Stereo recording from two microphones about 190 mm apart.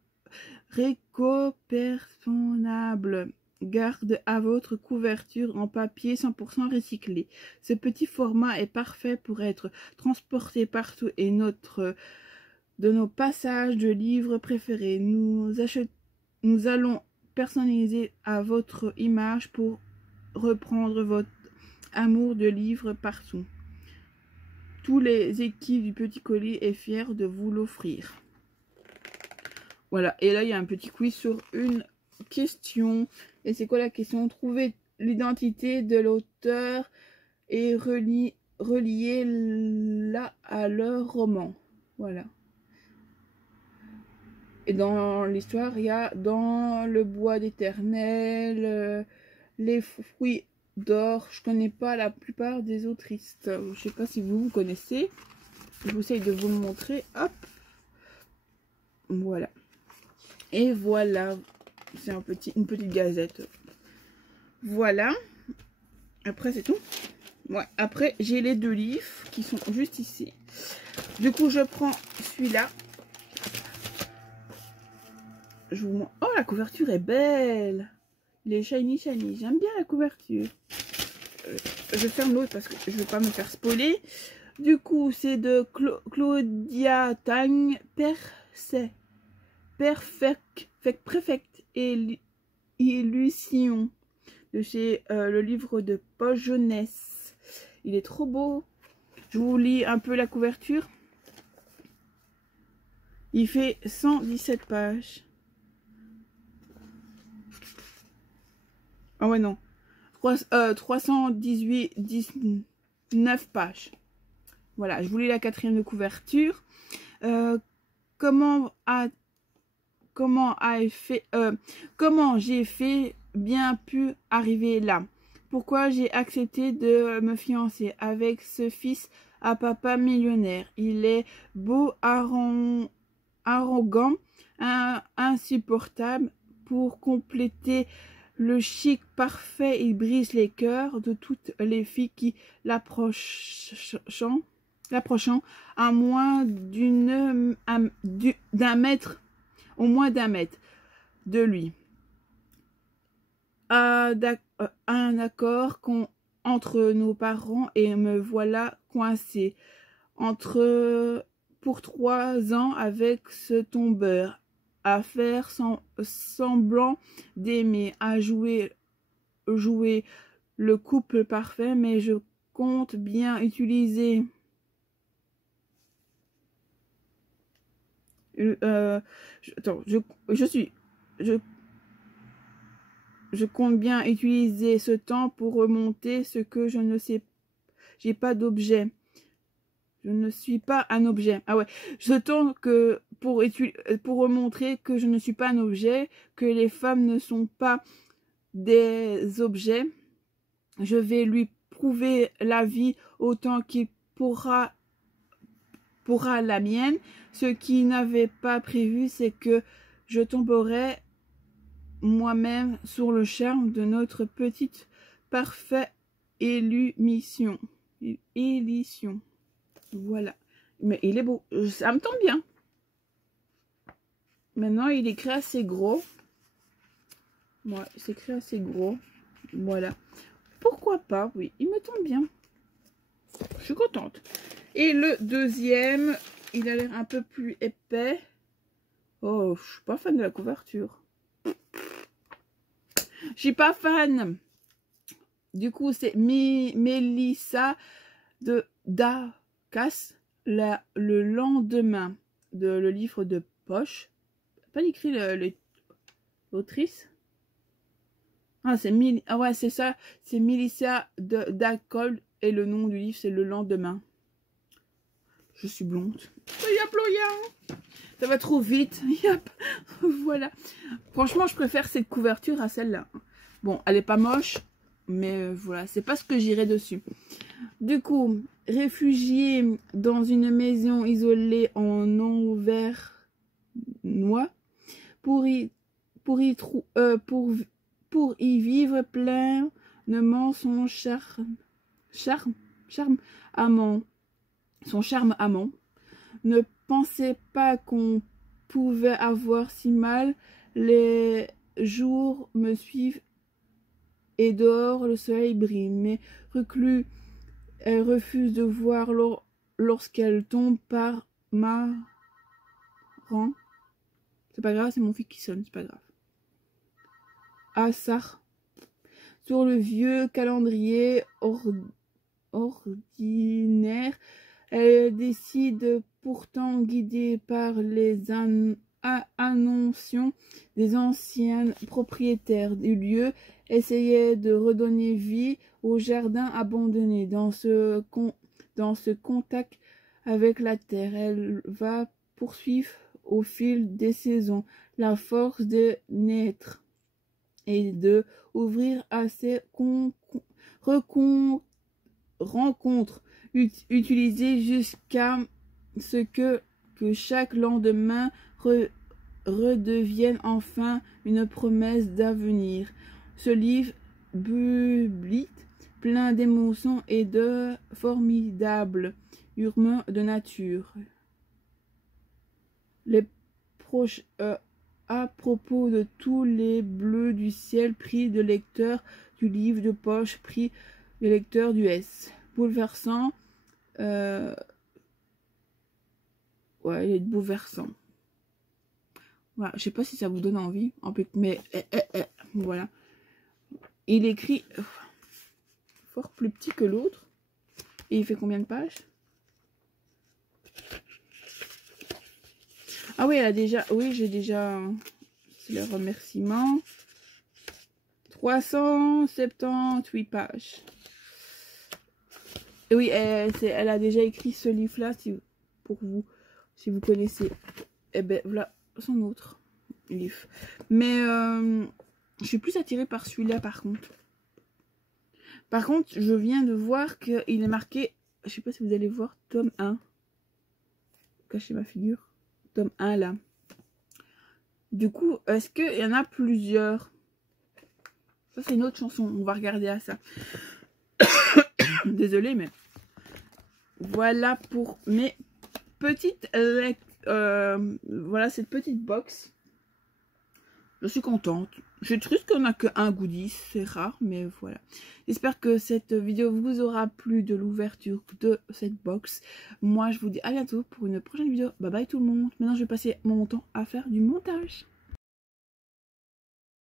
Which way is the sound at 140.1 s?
Centre (ahead or behind).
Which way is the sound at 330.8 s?
10° right (ahead or behind).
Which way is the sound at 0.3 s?
5° right (ahead or behind).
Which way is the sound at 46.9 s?
5° right (ahead or behind).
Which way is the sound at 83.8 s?
Centre (ahead or behind).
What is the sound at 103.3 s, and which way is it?
Speech, centre (ahead or behind).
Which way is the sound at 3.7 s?
5° right (ahead or behind).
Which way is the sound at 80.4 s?
Centre (ahead or behind).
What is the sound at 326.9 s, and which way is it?
Speech, 10° right (ahead or behind).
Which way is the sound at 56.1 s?
5° left (ahead or behind).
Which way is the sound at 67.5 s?
Centre (ahead or behind).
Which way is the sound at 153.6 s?
Centre (ahead or behind).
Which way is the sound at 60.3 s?
5° left (ahead or behind).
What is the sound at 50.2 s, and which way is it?
Speech, 5° right (ahead or behind).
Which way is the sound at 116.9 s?
Centre (ahead or behind).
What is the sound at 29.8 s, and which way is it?
Speech, centre (ahead or behind).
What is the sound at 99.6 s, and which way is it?
Speech, 5° right (ahead or behind).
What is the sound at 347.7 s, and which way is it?
Speech, 10° right (ahead or behind).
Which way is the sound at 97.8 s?
10° left (ahead or behind).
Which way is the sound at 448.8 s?
10° left (ahead or behind).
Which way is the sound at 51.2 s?
5° right (ahead or behind).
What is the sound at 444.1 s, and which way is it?
Speech, 5° right (ahead or behind).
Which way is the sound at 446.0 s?
Centre (ahead or behind).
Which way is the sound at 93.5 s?
5° left (ahead or behind).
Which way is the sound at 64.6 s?
10° left (ahead or behind).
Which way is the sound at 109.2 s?
Centre (ahead or behind).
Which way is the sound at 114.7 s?
Centre (ahead or behind).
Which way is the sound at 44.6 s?
5° right (ahead or behind).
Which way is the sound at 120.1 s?
5° right (ahead or behind).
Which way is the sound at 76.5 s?
10° left (ahead or behind).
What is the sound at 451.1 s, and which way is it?
Speech, centre (ahead or behind).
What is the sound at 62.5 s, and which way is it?
Speech, 5° left (ahead or behind).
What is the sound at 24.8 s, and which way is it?
Speech, centre (ahead or behind).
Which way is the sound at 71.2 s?
5° left (ahead or behind).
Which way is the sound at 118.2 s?
Centre (ahead or behind).